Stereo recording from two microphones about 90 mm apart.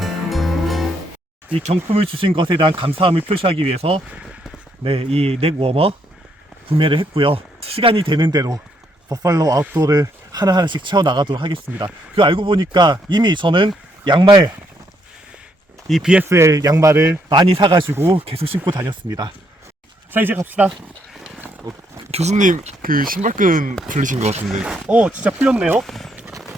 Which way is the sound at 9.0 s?
40° right (ahead or behind).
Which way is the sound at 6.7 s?
70° right (ahead or behind).